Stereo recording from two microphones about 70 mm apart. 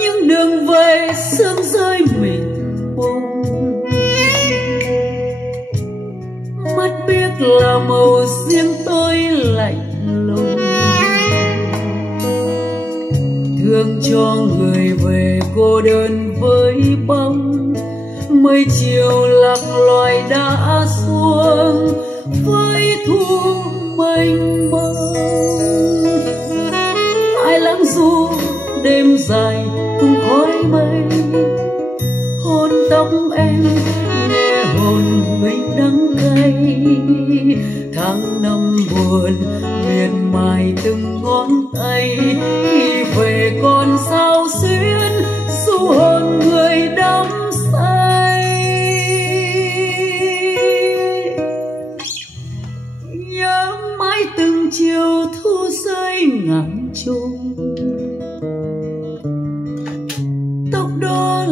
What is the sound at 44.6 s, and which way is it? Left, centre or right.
Music, left.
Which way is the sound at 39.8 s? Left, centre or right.
Left.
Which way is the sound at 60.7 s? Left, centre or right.
Centre.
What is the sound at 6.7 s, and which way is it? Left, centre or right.
Music, left.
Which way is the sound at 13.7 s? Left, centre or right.
Left.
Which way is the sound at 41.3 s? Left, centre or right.
Left.